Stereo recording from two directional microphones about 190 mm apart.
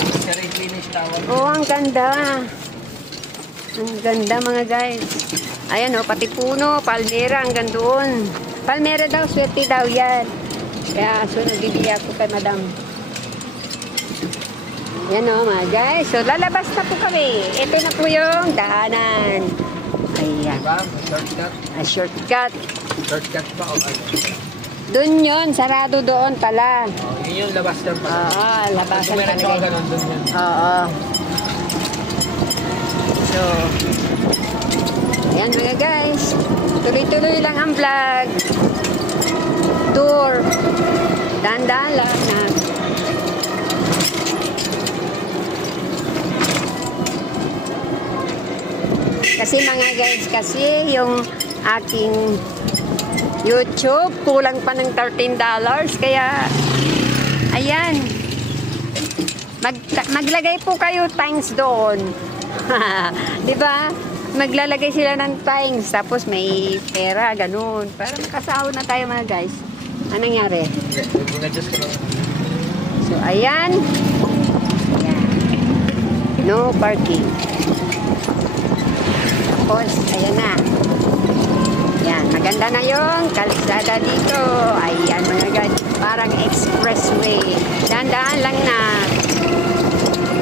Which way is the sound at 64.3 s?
5° right (ahead or behind).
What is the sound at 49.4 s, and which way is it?
Speech, 20° left (ahead or behind).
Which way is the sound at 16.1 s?
5° left (ahead or behind).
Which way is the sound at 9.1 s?
25° left (ahead or behind).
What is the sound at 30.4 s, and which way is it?
Speech, 20° left (ahead or behind).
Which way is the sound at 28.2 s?
20° left (ahead or behind).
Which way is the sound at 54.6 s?
20° right (ahead or behind).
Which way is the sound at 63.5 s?
15° left (ahead or behind).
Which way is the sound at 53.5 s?
15° left (ahead or behind).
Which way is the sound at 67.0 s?
15° left (ahead or behind).